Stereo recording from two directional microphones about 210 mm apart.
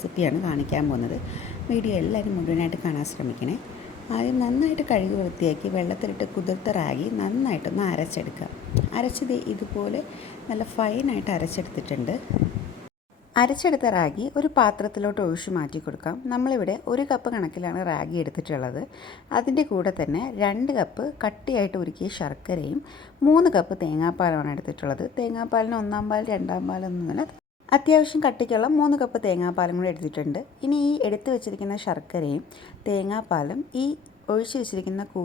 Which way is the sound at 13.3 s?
20° left (ahead or behind).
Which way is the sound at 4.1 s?
30° left (ahead or behind).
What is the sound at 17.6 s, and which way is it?
A woman's voice, 20° left (ahead or behind).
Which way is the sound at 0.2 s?
30° left (ahead or behind).